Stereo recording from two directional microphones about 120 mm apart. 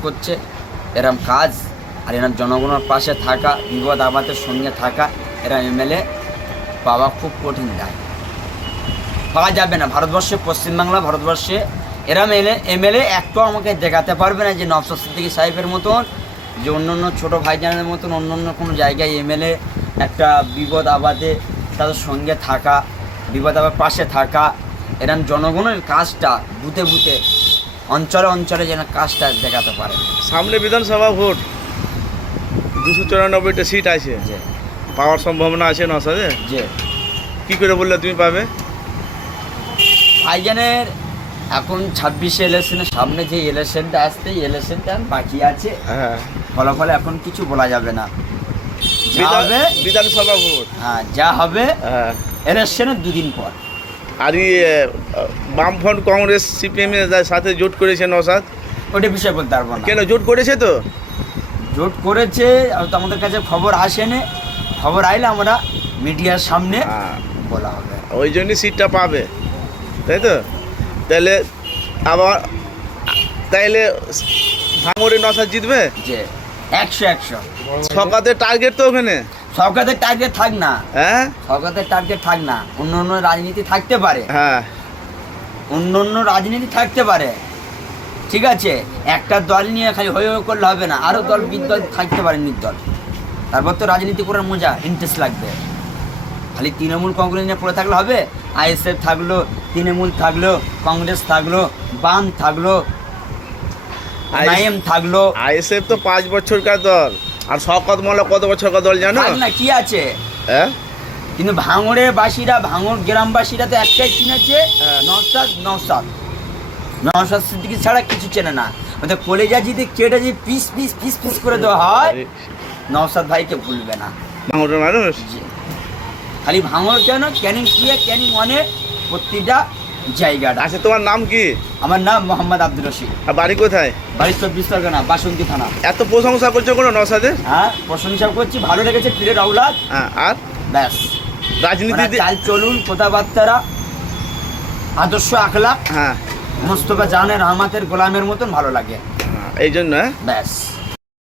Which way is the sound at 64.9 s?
5° right (ahead or behind).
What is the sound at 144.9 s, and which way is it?
Speech, 15° right (ahead or behind).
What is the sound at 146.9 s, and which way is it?
Speech, 5° right (ahead or behind).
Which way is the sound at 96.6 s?
Centre (ahead or behind).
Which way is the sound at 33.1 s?
5° left (ahead or behind).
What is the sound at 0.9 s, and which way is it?
Speech, centre (ahead or behind).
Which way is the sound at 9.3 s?
5° right (ahead or behind).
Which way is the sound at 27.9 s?
10° right (ahead or behind).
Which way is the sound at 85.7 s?
5° left (ahead or behind).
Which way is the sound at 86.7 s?
5° left (ahead or behind).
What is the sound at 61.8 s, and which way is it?
Speech, 5° right (ahead or behind).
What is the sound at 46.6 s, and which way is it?
Speech, 15° right (ahead or behind).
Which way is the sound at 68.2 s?
5° left (ahead or behind).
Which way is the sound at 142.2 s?
20° right (ahead or behind).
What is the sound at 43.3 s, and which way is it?
Speech, 10° right (ahead or behind).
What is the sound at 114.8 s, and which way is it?
Speech, centre (ahead or behind).